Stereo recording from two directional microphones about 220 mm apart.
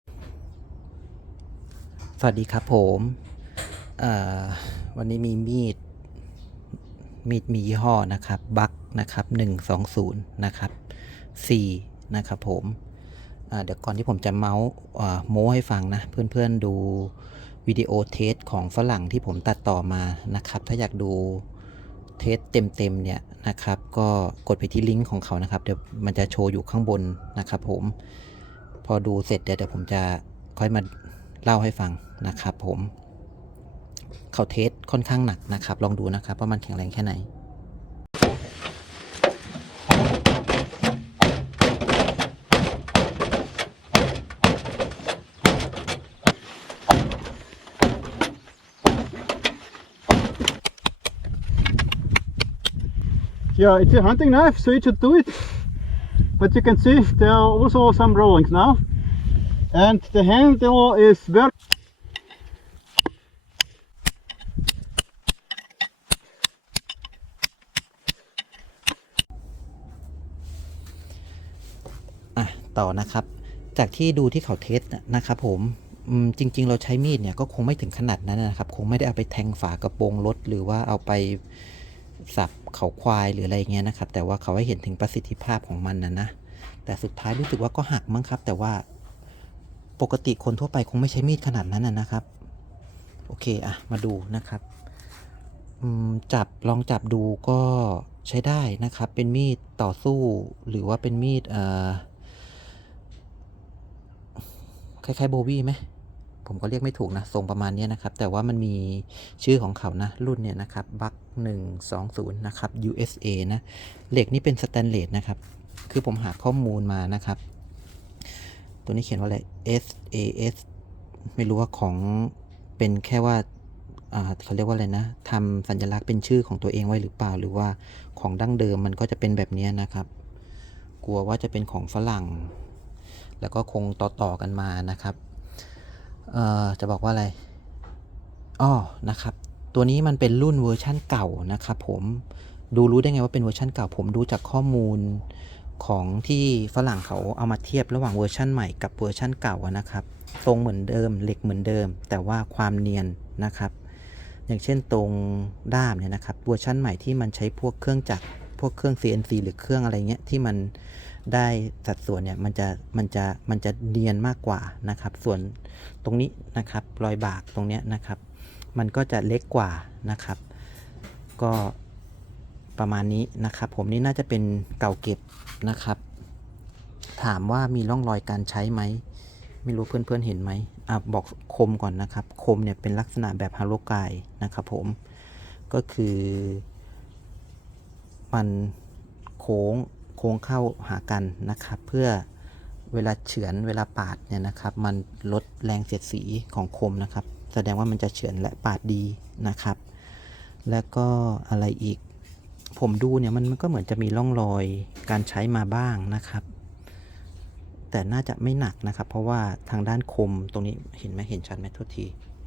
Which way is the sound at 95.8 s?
10° right (ahead or behind).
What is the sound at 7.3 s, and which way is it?
Speech, 35° right (ahead or behind).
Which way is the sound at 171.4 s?
5° right (ahead or behind).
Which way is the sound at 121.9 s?
15° right (ahead or behind).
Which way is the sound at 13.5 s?
15° right (ahead or behind).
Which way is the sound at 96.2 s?
20° right (ahead or behind).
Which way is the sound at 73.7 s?
30° right (ahead or behind).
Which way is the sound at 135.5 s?
15° right (ahead or behind).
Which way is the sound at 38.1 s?
Centre (ahead or behind).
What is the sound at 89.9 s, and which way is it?
Speech, 15° right (ahead or behind).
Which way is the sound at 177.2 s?
15° right (ahead or behind).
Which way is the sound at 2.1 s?
25° right (ahead or behind).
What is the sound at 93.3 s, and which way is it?
Speech, 20° right (ahead or behind).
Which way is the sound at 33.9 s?
30° right (ahead or behind).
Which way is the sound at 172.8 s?
5° right (ahead or behind).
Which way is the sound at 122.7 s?
25° right (ahead or behind).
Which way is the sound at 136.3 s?
25° right (ahead or behind).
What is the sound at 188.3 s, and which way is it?
Speech, 10° right (ahead or behind).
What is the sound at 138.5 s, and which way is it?
Speech, 20° right (ahead or behind).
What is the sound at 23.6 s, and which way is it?
Speech, 30° right (ahead or behind).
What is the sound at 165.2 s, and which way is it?
Speech, 10° right (ahead or behind).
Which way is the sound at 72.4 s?
25° right (ahead or behind).